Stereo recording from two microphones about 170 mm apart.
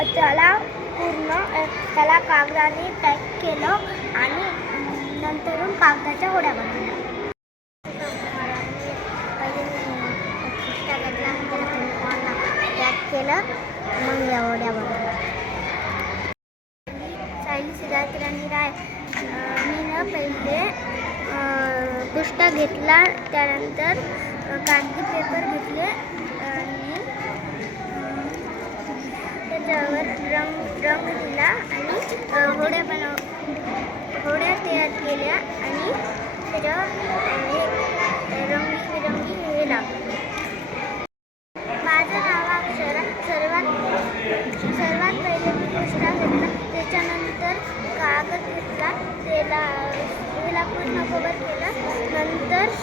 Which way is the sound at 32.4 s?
15° right (ahead or behind).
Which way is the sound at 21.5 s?
20° right (ahead or behind).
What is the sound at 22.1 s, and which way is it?
A child's voice, 25° right (ahead or behind).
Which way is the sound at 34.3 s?
15° right (ahead or behind).